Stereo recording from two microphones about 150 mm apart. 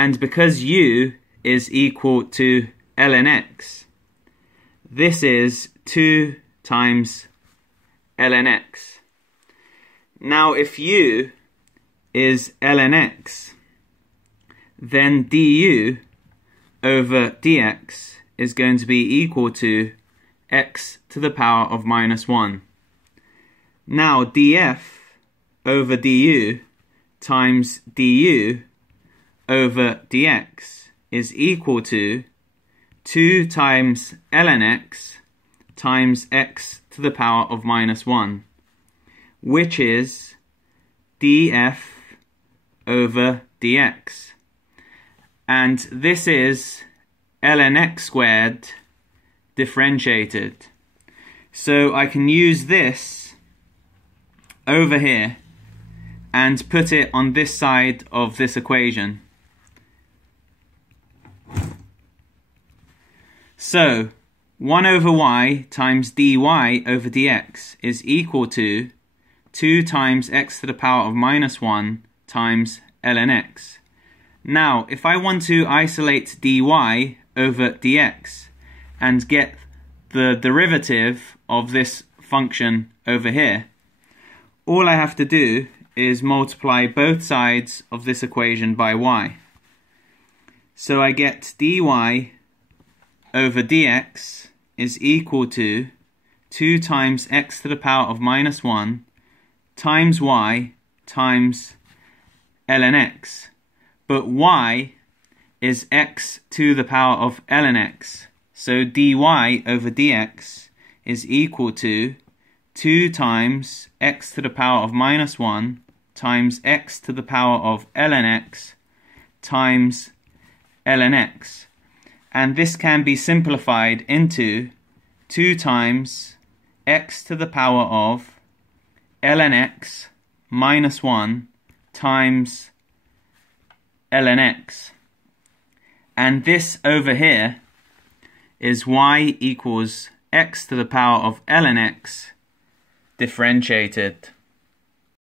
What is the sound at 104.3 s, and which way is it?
Speech, 10° left (ahead or behind).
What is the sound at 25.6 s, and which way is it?
Speech, 15° left (ahead or behind).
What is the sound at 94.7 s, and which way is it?
Speech, 15° left (ahead or behind).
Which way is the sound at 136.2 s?
10° left (ahead or behind).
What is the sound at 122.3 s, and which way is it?
Speech, 10° left (ahead or behind).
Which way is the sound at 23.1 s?
20° left (ahead or behind).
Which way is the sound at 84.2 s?
15° left (ahead or behind).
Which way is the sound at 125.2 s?
15° left (ahead or behind).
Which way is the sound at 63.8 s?
5° left (ahead or behind).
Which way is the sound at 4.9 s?
10° left (ahead or behind).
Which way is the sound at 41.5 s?
10° left (ahead or behind).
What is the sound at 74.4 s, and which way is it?
Speech, 10° left (ahead or behind).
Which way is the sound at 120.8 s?
10° left (ahead or behind).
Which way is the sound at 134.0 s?
10° left (ahead or behind).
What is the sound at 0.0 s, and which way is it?
Speech, 10° left (ahead or behind).